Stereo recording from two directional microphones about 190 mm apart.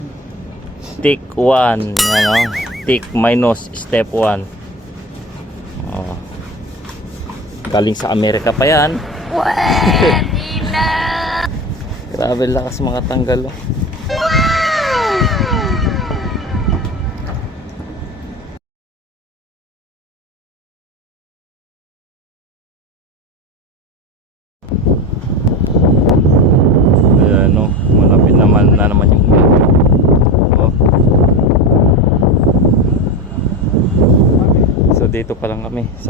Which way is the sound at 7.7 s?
20° left (ahead or behind).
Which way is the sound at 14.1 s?
Centre (ahead or behind).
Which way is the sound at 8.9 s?
Centre (ahead or behind).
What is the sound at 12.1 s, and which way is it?
Speech, 20° left (ahead or behind).